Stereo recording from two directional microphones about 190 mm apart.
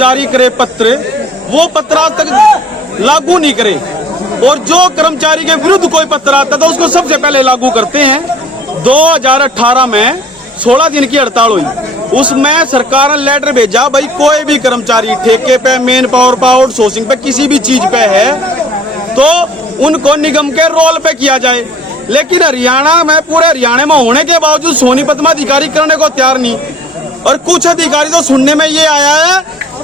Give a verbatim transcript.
जारी करे पत्र, वो पत्र आज तक लागू नहीं करे, और जो कर्मचारी के विरुद्ध कोई पत्र आता तो उसको सबसे पहले लागू करते हैं। दो हजार अठारह में सोलह दिन की हड़ताल हुई, उसमें सरकार ने लेटर भेजा, भाई कोई भी कर्मचारी ठेके पे, मेन पावर पे, आउटसोर्सिंग पे, किसी भी चीज पे है तो उनको निगम के रोल पे किया जाए। लेकिन हरियाणा में, पूरे हरियाणा में होने के बावजूद सोनीपत में अधिकारी करने को तैयार नहीं। और कुछ अधिकारी तो सुनने में ये आया है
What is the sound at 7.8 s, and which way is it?
Speech, 30° right (ahead or behind).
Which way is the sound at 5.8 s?
5° right (ahead or behind).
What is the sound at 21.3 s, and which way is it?
Speech, 25° right (ahead or behind).